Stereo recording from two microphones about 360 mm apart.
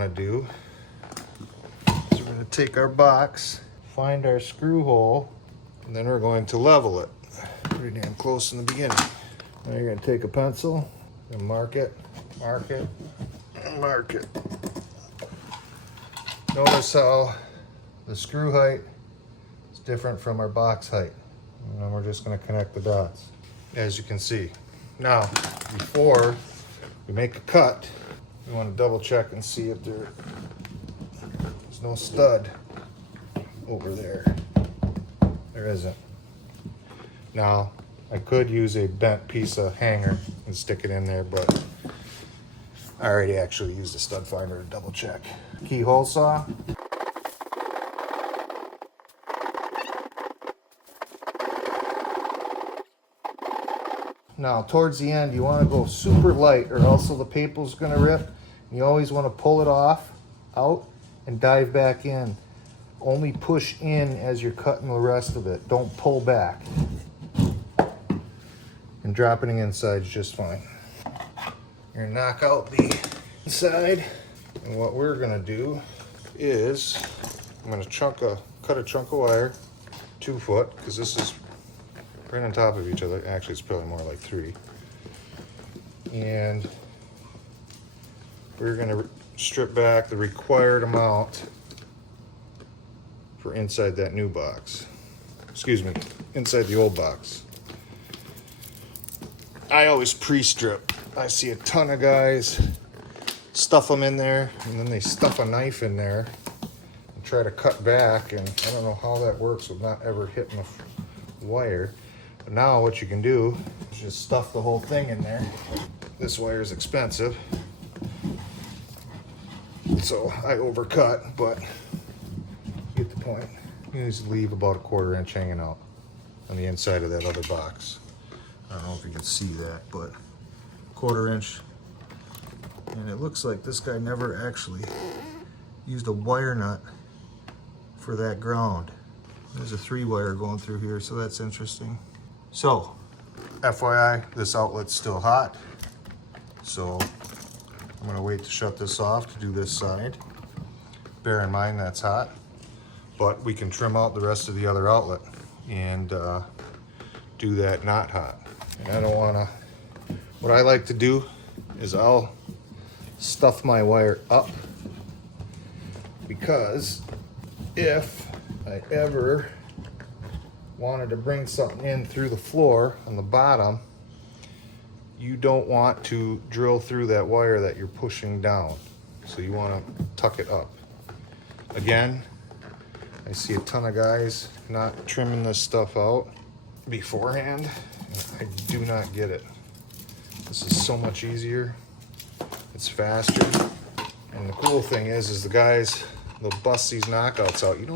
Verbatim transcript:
I do. So we're going to take our box, find our screw hole, and then we're going to level it. Pretty damn close in the beginning. Now you're going to take a pencil and mark it, mark it, and mark it. Notice how the screw height is different from our box height. And then we're just going to connect the dots, as you can see. Now, before we make a cut, we want to double check and see if there, there's no stud over there. There isn't. Now, I could use a bent piece of hanger and stick it in there, but I already actually used a stud finder to double check. Keyhole saw. Now, towards the end, you want to go super light or else the paper's going to rip. You always want to pull it off, out, and dive back in. Only push in as you're cutting the rest of it. Don't pull back. And dropping it inside is just fine. You're going to knock out the inside. And what we're going to do is, I'm going to chunk a, cut a chunk of wire, two foot, because this is right on top of each other. Actually, it's probably more like three. And we're going to strip back the required amount for inside that new box. Excuse me, inside the old box. I always pre-strip. I see a ton of guys stuff them in there, and then they stuff a knife in there and try to cut back, and I don't know how that works with not ever hitting the wire. But now what you can do is just stuff the whole thing in there. This wire is expensive, so I overcut, but you get the point. You just leave about a quarter inch hanging out on the inside of that other box. I don't know if you can see that, but quarter inch. And it looks like this guy never actually used a wire nut for that ground. There's a three wire going through here, so that's interesting. So, F Y I, this outlet's still hot. So, I'm gonna wait to shut this off to do this side. Bear in mind that's hot, but we can trim out the rest of the other outlet and uh, do that not hot. And I don't wanna, what I like to do is I'll stuff my wire up, because if I ever wanted to bring something in through the floor on the bottom, you don't want to drill through that wire that you're pushing down. So you want to tuck it up. Again, I see a ton of guys not trimming this stuff out beforehand. I do not get it. This is so much easier. It's faster. And the cool thing is, is the guys, they'll bust these knockouts out. You don't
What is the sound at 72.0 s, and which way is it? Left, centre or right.
Speech, left.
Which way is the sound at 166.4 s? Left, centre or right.
Left.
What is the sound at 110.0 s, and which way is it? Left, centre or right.
Speech, left.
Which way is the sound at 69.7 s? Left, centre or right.
Centre.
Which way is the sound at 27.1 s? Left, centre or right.
Left.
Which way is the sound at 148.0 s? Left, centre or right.
Centre.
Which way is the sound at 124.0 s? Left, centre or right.
Left.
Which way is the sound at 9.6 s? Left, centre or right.
Left.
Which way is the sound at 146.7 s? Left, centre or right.
Centre.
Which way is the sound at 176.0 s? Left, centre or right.
Left.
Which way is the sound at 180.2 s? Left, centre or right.
Left.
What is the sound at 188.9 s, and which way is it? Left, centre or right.
Speech, left.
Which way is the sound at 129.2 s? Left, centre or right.
Centre.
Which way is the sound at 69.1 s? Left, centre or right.
Centre.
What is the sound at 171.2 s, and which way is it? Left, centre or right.
Speech, left.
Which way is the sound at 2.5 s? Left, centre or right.
Left.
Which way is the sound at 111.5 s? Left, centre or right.
Left.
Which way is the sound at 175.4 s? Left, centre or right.
Left.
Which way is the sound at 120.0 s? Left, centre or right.
Left.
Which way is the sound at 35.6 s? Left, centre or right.
Left.